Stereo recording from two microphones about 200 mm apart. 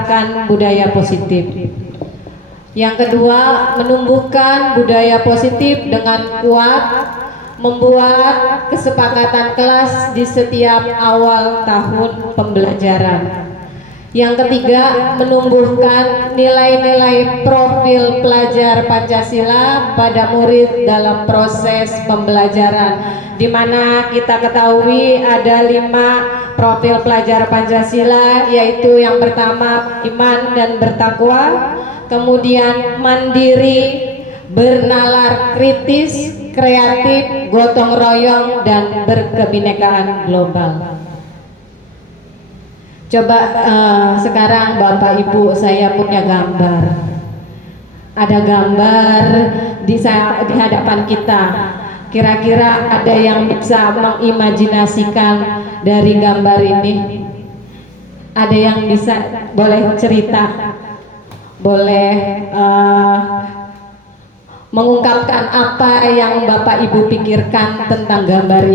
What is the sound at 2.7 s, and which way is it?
A woman's voice, 40° left (ahead or behind).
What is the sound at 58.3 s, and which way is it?
A woman's voice, 40° left (ahead or behind).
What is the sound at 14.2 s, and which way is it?
A woman's voice, 40° left (ahead or behind).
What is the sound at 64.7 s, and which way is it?
A woman's voice, 40° left (ahead or behind).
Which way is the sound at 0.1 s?
40° left (ahead or behind).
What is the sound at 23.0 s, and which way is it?
Speech, 40° left (ahead or behind).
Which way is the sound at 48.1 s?
40° left (ahead or behind).